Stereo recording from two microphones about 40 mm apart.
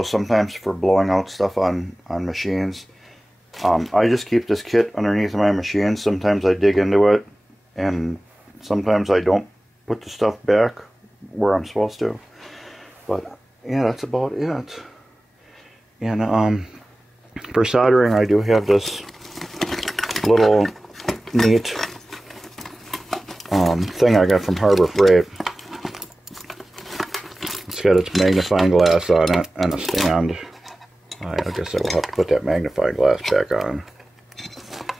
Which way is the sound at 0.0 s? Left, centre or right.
Centre.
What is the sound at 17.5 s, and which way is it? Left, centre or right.
Speech, centre.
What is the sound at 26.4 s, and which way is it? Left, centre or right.
Crumpling, centre.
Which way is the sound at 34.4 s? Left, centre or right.
Centre.